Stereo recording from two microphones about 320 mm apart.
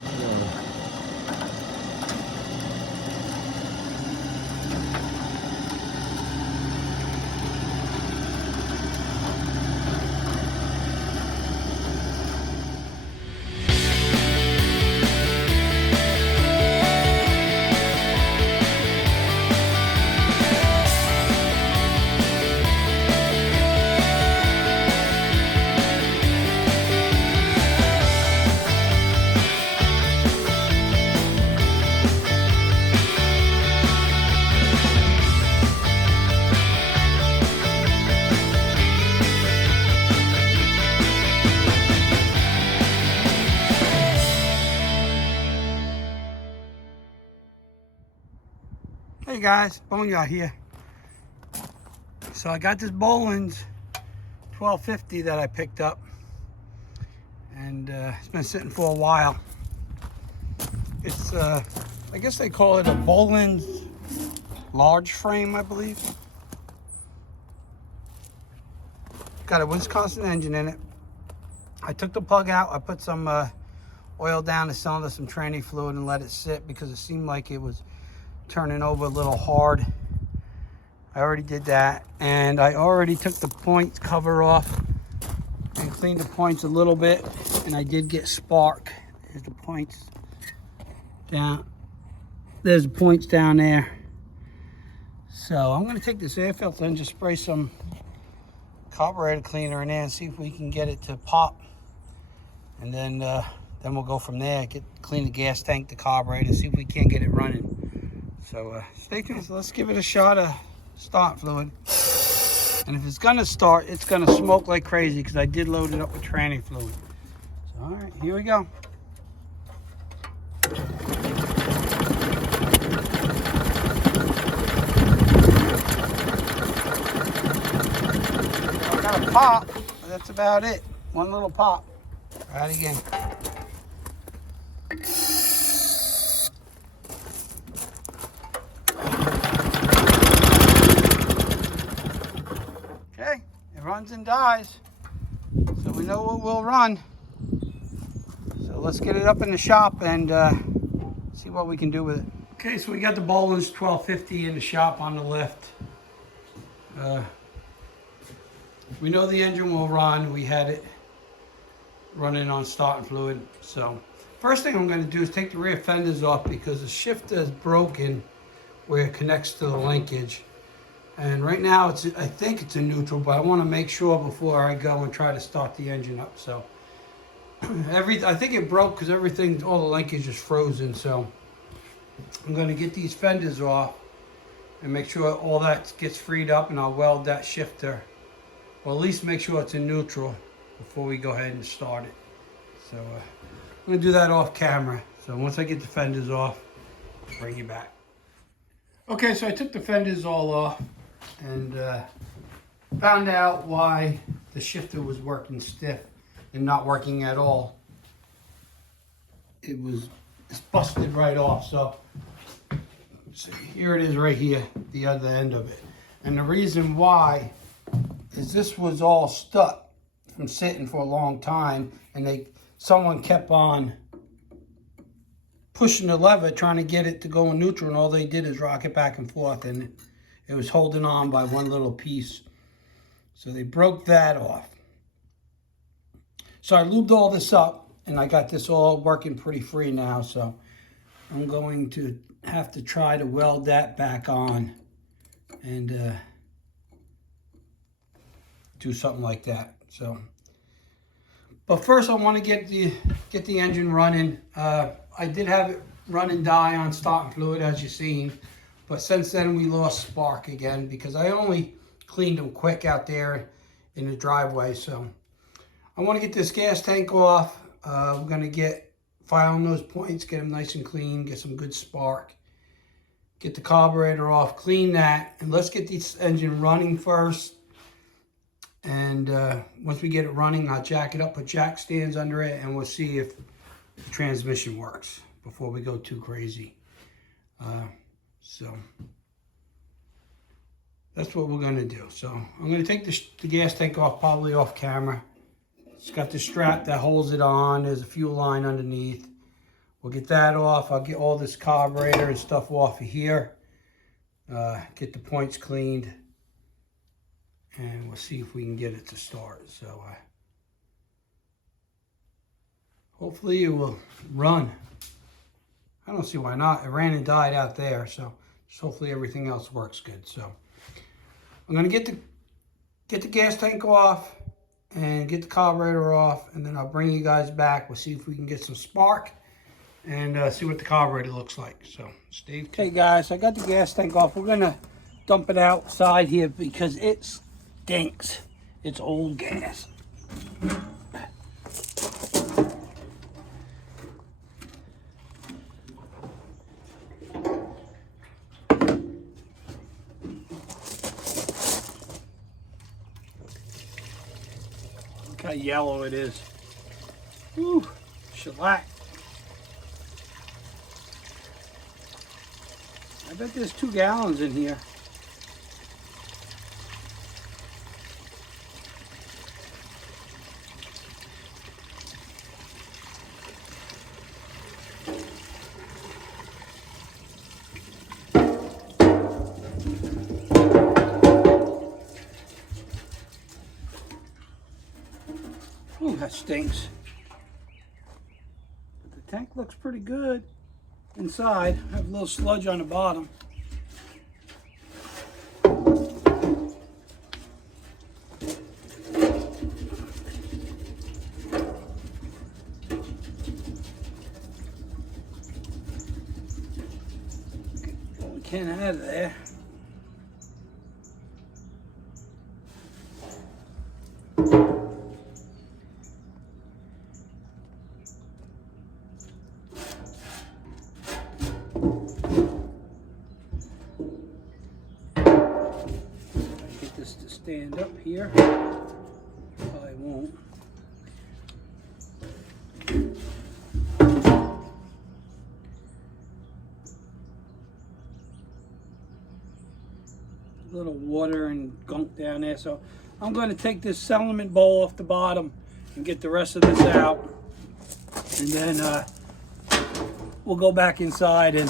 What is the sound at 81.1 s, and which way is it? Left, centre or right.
Speech, centre.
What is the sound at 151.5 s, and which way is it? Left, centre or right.
Speech, centre.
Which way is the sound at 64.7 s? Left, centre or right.
Centre.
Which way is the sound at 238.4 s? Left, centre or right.
Centre.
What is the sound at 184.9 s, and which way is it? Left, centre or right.
Speech, centre.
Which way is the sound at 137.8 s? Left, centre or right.
Centre.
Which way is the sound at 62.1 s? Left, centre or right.
Centre.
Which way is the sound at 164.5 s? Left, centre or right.
Centre.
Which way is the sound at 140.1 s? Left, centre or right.
Centre.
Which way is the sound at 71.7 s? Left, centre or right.
Centre.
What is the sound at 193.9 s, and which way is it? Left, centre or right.
Speech, centre.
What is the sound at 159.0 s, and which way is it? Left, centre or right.
Speech, centre.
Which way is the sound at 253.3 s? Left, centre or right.
Centre.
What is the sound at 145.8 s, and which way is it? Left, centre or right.
Speech, centre.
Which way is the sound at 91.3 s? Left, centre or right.
Centre.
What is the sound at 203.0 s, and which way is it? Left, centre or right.
Speech, centre.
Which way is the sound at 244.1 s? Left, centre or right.
Centre.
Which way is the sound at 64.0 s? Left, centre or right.
Centre.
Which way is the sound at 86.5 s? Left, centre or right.
Centre.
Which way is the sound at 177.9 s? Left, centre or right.
Centre.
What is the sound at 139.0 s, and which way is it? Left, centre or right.
Sewing machine, centre.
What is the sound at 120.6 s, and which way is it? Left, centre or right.
Sewing machine, centre.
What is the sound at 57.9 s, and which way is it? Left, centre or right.
Speech, centre.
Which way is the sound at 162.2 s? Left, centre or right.
Centre.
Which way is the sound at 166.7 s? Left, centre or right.
Centre.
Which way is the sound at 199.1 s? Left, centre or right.
Centre.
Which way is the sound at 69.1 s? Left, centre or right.
Centre.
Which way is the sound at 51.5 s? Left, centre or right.
Centre.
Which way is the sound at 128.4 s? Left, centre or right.
Centre.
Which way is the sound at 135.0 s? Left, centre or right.
Centre.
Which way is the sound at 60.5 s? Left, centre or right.
Centre.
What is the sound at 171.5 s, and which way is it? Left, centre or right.
Speech, centre.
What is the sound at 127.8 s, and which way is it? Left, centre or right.
Vehicle, centre.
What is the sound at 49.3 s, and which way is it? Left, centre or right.
Speech, centre.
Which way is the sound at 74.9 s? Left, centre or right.
Centre.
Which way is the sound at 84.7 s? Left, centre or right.
Centre.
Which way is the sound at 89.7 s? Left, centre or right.
Centre.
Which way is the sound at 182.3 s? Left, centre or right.
Centre.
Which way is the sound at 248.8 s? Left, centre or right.
Centre.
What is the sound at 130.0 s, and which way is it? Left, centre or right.
Speech, centre.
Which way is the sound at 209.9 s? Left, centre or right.
Centre.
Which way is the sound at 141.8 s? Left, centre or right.
Centre.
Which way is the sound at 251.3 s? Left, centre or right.
Centre.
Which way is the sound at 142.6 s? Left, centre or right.
Centre.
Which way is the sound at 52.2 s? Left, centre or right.
Centre.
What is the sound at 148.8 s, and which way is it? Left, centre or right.
Speech, centre.